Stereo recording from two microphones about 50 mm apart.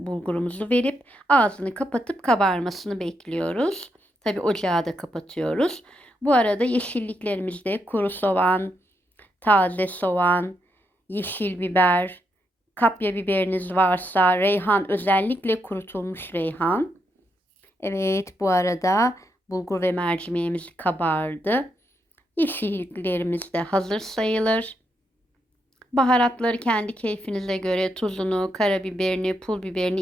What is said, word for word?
bulgurumuzu verip ağzını kapatıp kabarmasını bekliyoruz. Tabii ocağı da kapatıyoruz. Bu arada yeşilliklerimizde kuru soğan, taze soğan, yeşil biber, kapya biberiniz varsa reyhan, özellikle kurutulmuş reyhan. Evet, bu arada bulgur ve mercimeğimiz kabardı. Yeşilliklerimiz de hazır sayılır. Baharatları kendi keyfinize göre tuzunu, karabiberini, pul biberini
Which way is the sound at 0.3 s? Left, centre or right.
Left.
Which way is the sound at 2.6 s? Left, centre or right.
Centre.